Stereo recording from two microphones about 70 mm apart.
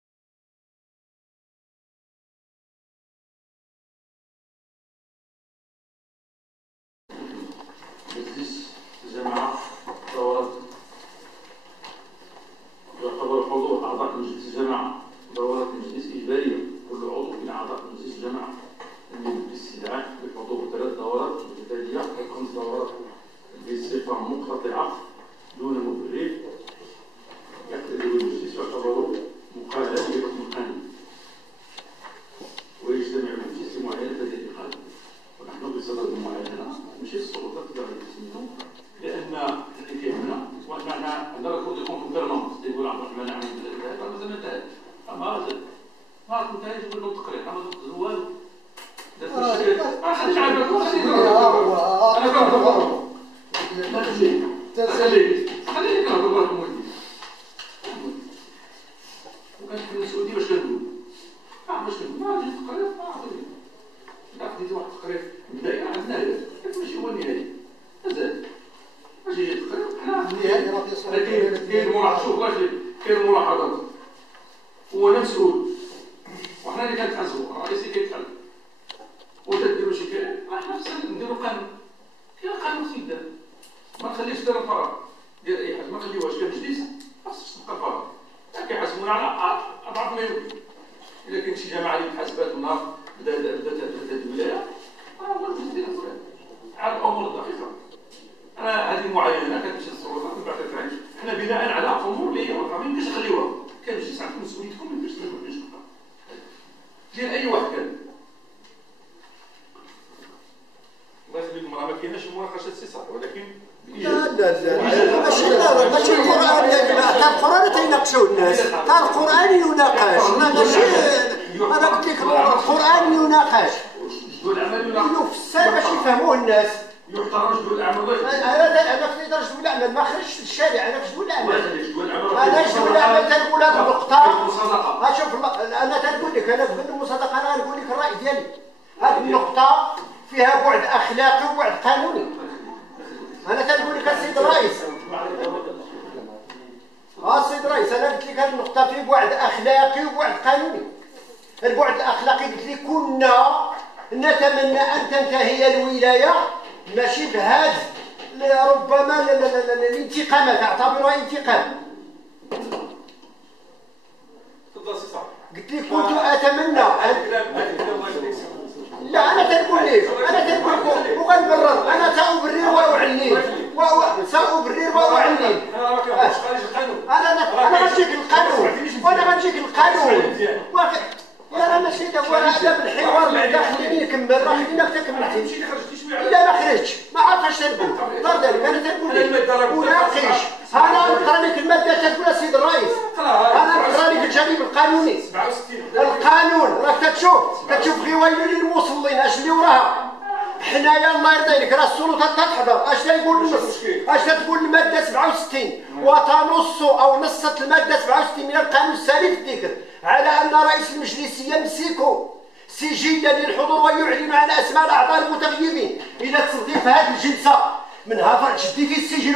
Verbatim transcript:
مجلس الجماعة دورة يعتبر حضور أعضاء مجلس الجماعة دورة مجلس إجبارية، كل عضو من أعضاء مجلس الجماعة يمكن بالاستدعاء بحضور ثلاث دورات متتالية أو خمس دورات بصفة منقطعة دون مبرر. المجلس يعتبر مقالة بحكم قانون، ويجتمع المجلس لمعاينة هذه الإقالة، ونحن بصدد المعاينة ماشي السلطات تقدر تسميهم، لأن اللي كيهمنا هو أننا عندنا ركود يكون في بيرمونس يقول عبد الرحمن عامل هذا مازال ما انتهاش، ما زال ما انتهاش يقول له التقرير، ما درت والو. ما خليش عارف أنا كنهضر لا شيء خليه خليه كنهضر برك مولدي وكانت في السعودية باش كنقول اه باش كنقول ما جيت التقرير ما عرفتش لا خديت واحد التقرير مبدئيا عندنا هذا لكن ماشي هو النهائي مازال ماشي جيت التقرير حنا النهائي راه كاين كاين الملاحظات شوف واش كاين الملاحظات هو انا مسؤول وحنا اللي كنتحاسبوا الرئيسي كيتحل وتديروا شكاية احنا خصنا نديروا قانون كاين قانون سيدنا ما نخليش دير الفراغ دير اي حاجه ما نخليوهاش كمجلس ما خصش تبقى فراغ كيحاسبونا على اضعاف ما يمكن. الا كاين شي جماعه اللي محاسبات النهار بدات بدات هذه الولايه راه هو المجلس ديال الفلان على الامور الدقيقه. انا هذه المعاينه كتمشي للسلطات من بعد الفعل حنا بناء على امور اللي ما يمكنش نخليوها كمجلس عندكم مسؤوليتكم ما يمكنش تديروا باش تبقى ديال اي واحد كان. الله يخليكم راه ما كايناش مناقشه سي صالح ولكن لا لا لا ماشي ماشي القرآن يا جماعة، تا القرآن تيناقشوا الناس، تا القرآن يناقش، ماشي أنا قلت لك القرآن يناقش. جدول الأعمال يناقش. يفسر باش يفهموه الناس. يحترم جدول الأعمال. أنا أنا في إطار جدول الأعمال ما خرجتش للشارع، أنا في جدول الأعمال. أنا جدول الأعمال تنقول هذه النقطة. أشوف أنا تنقول لك أنا في المصادقة أنا نقول لك الرأي ديالي. هذه النقطة فيها بعد أخلاقي وبعد قانوني. أنا كنقول لك السيد الرئيس اه السيد الرئيس أنا قلت لك هذه النقطة في بعد أخلاقي وبعد قانوني. البعد الأخلاقي قلت لك كنا نتمنى أن تنتهي الولاية ماشي بهذا ربما الانتقامات اعتبرها انتقام. قلت لك كنت أتمنى لا أنا تنقول ليش أنا تنقول لكم وغنبرر أنا سأبرر وأعلن سأبرر وأعلن أنا أنا غنجيك القانون وأنا غنجيك القانون لا ماشي هو هذا بالحوار بعدا خليني نكمل راه خلينا تكملتي إلا ما خرجتش ما عرفتش تنقول دار ذلك أنا تنقول لك وناقش أنا نقرا لك المادة تنقول السيد الرئيس أنا نقرا لك الجانب القانوني القانون راك تشوف تشوف غير ويل للمصلين اش اللي وراها حنايا الله يرضي عليك راه السلطات تحضر اش تيقول النص اش تقول المادة سبعة وستين وتنص او نصت المادة سبعة وستين من القانون السالي في الذكر على ان رئيس المجلس يمسك سجلا للحضور ويعلن عن اسماء الاعضاء المتغيبين الى تصديق هذه الجلسه منها فرع جدي في السجل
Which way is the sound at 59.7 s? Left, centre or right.
Centre.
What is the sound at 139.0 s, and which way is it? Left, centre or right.
A man's voice, centre.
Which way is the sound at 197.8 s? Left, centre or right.
Centre.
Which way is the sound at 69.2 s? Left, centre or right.
Centre.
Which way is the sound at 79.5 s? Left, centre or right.
Centre.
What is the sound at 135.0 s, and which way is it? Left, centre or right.
A woman's voice, centre.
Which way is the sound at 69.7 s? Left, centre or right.
Centre.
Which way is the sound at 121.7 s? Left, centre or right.
Left.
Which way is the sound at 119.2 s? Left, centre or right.
Left.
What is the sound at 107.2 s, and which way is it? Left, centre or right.
A man's voice, centre.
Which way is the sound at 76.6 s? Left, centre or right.
Centre.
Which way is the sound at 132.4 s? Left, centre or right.
Centre.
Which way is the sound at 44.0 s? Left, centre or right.
Centre.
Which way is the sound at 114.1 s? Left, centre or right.
Left.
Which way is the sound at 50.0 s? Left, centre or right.
Centre.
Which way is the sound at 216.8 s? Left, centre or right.
Centre.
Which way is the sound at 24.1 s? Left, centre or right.
Centre.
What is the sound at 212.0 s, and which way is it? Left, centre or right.
Speech, centre.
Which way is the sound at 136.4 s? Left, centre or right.
Centre.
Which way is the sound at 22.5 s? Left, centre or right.
Centre.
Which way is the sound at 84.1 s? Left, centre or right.
Centre.